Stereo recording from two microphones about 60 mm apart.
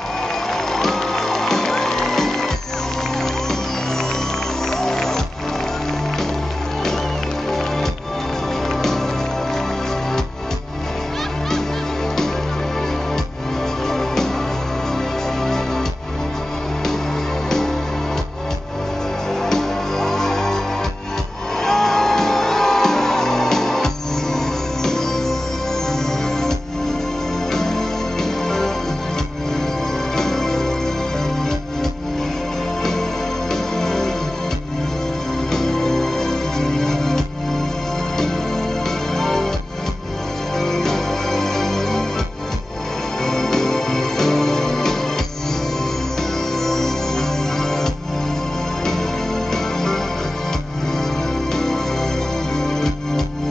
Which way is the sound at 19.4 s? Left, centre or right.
Centre.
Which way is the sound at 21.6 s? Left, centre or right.
Centre.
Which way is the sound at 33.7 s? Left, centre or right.
Centre.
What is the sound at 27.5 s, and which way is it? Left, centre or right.
Music, centre.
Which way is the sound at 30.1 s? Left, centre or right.
Centre.